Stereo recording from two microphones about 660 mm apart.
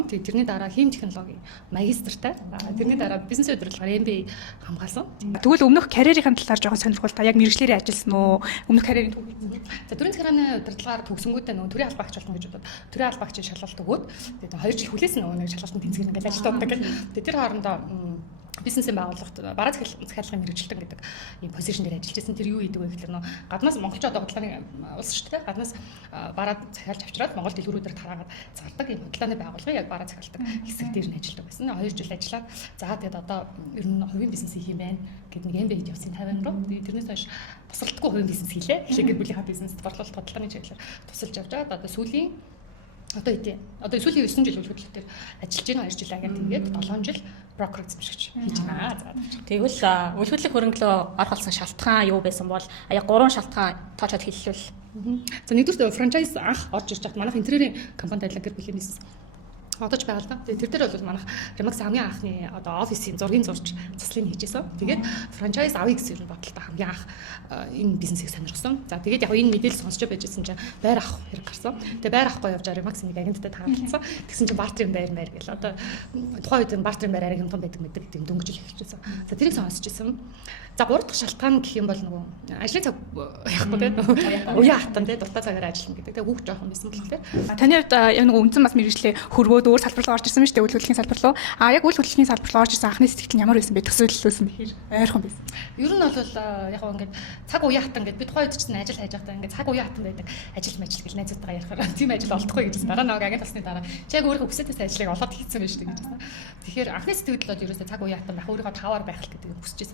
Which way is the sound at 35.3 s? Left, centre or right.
Left.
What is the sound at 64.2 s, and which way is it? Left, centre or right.
A woman's voice, right.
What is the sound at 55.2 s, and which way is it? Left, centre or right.
Speech, centre.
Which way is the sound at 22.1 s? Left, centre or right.
Left.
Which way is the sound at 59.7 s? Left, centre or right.
Right.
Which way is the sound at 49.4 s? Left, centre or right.
Right.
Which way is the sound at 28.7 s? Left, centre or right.
Left.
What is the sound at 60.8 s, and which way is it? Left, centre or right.
A woman's voice, right.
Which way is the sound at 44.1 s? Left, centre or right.
Left.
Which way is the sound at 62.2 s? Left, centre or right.
Right.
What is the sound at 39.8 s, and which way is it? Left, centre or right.
A woman's voice, left.